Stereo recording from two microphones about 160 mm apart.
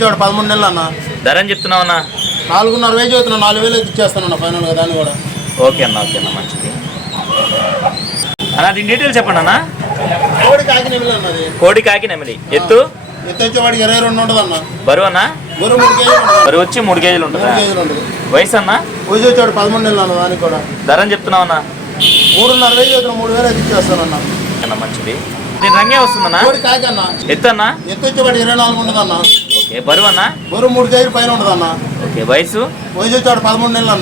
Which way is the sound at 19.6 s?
15° right (ahead or behind).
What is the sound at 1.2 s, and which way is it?
Speech, 5° left (ahead or behind).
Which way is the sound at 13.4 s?
65° right (ahead or behind).